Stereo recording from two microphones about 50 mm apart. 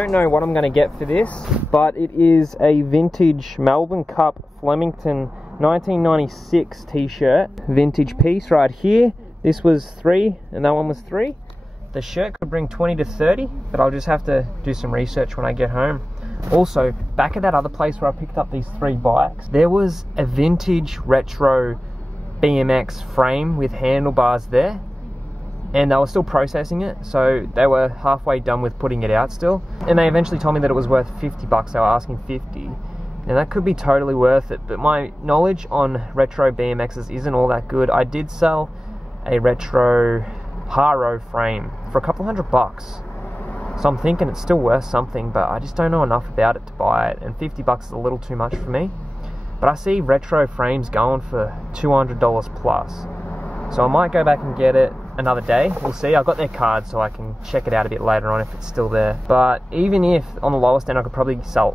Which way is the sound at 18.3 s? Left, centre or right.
Right.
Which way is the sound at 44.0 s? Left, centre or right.
Centre.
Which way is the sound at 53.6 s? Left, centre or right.
Centre.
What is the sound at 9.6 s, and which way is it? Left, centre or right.
Speech, centre.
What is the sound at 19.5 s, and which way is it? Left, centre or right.
Speech, centre.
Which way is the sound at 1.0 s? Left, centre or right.
Left.